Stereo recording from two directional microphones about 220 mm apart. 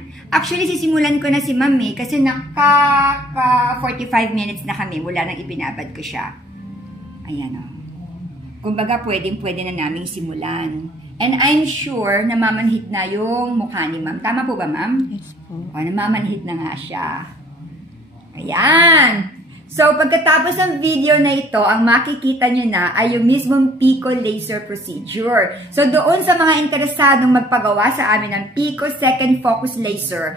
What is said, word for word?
Actually, sisimulan ko na si Ma'am eh, kasi naka forty-five minutes na kami mula nang ibinabad ko siya. Ayan o. Kumbaga, pwedeng-pwede na naming simulan. And I'm sure na mamanhid na yung mukha ni Ma'am. Tama po ba, Ma'am? Yes po. O, namamanhid na nga siya. Ayan. So, pagkatapos ng video na ito, ang makikita nyo na ay yung mismong Pico laser procedure. So, doon sa mga interesadong magpagawa sa amin ng Pico Second Focus Laser,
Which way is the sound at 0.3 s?
Centre (ahead or behind).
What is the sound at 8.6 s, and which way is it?
A woman's voice, 25° right (ahead or behind).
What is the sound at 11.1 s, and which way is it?
A woman's voice, 15° right (ahead or behind).